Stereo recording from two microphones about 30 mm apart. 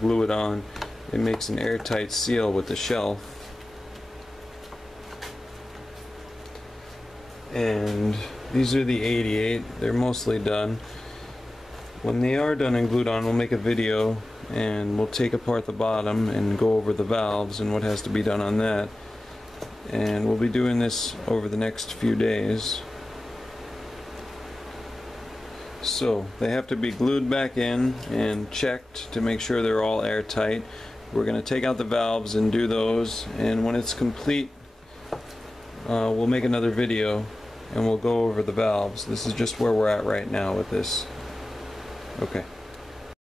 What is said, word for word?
glue it on. It makes an airtight seal with the shelf. And these are the eighty-eight. They're mostly done. When they are done and glued on, we'll make a video and we'll take apart the bottom and go over the valves and what has to be done on that. And we'll be doing this over the next few days. So they have to be glued back in and checked to make sure they're all airtight. We're going to take out the valves and do those, and when it's complete uh, we'll make another video and we'll go over the valves. This is just where we're at right now with this. Okay.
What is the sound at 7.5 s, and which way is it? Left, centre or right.
Speech, centre.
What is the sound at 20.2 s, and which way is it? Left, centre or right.
Speech, left.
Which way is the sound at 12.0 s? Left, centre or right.
Left.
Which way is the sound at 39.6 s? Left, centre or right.
Left.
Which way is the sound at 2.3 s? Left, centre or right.
Left.